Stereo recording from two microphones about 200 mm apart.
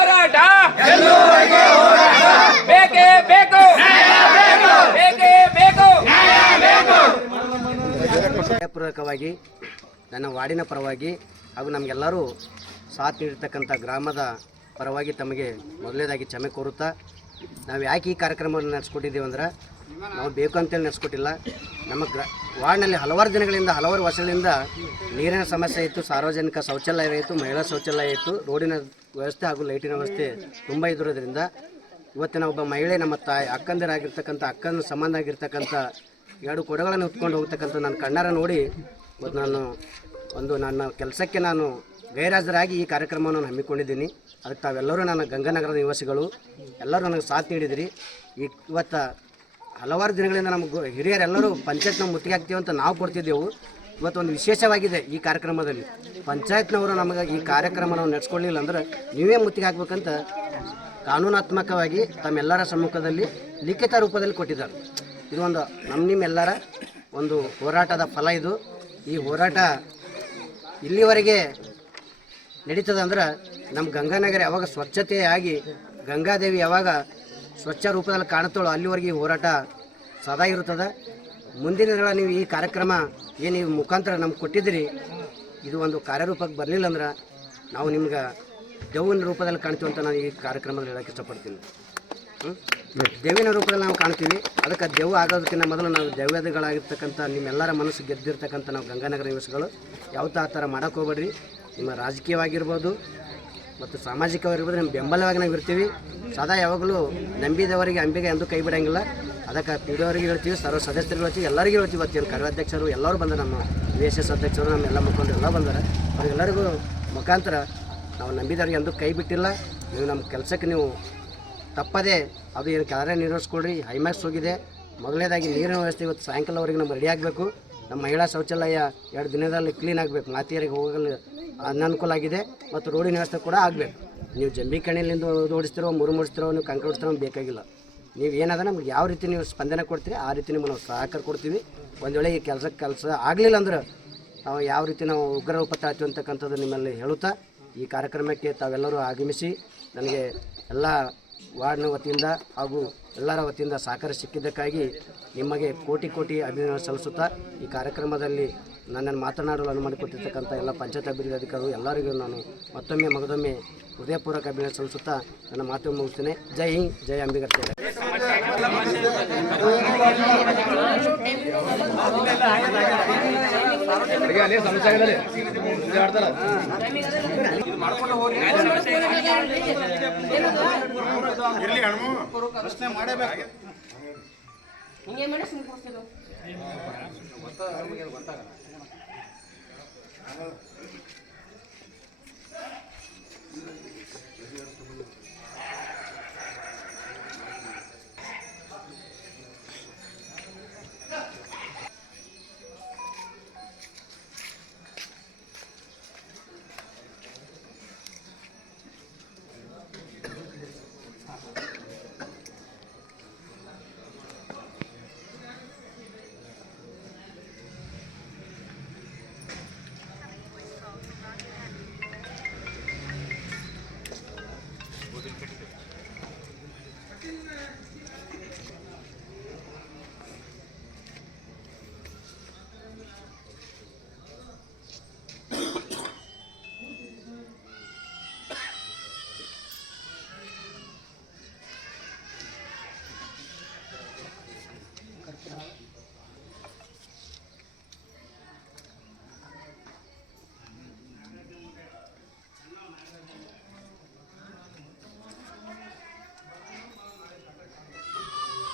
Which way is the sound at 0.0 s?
10° left (ahead or behind).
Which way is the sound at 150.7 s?
Centre (ahead or behind).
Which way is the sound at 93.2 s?
5° left (ahead or behind).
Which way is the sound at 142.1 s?
Centre (ahead or behind).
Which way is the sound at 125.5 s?
5° right (ahead or behind).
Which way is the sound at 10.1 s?
5° left (ahead or behind).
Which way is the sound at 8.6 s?
5° left (ahead or behind).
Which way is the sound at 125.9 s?
5° left (ahead or behind).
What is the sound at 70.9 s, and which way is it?
A man's voice, 5° left (ahead or behind).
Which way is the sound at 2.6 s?
Centre (ahead or behind).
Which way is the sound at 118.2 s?
5° left (ahead or behind).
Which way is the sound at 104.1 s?
5° left (ahead or behind).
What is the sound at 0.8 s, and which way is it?
Battle cry, 20° right (ahead or behind).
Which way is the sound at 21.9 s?
20° left (ahead or behind).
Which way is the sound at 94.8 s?
5° left (ahead or behind).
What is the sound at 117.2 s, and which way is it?
Speech, 5° left (ahead or behind).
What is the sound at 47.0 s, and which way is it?
A man's voice, 5° left (ahead or behind).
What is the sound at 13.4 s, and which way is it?
Speech, centre (ahead or behind).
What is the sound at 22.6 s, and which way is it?
Speech, 5° left (ahead or behind).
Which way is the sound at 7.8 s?
35° right (ahead or behind).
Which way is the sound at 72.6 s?
5° left (ahead or behind).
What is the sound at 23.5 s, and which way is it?
A man's voice, centre (ahead or behind).